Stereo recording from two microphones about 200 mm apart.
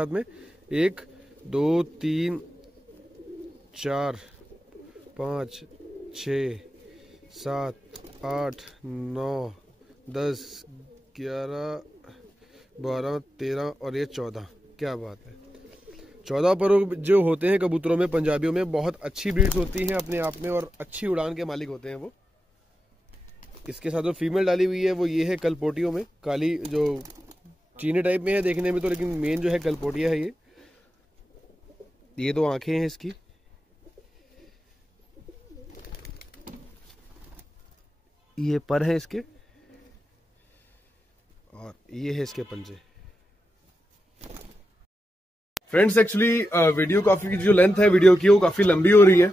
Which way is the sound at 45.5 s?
5° left (ahead or behind).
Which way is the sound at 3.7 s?
Centre (ahead or behind).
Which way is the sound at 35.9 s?
50° left (ahead or behind).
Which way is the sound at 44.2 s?
30° right (ahead or behind).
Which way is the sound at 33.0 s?
Centre (ahead or behind).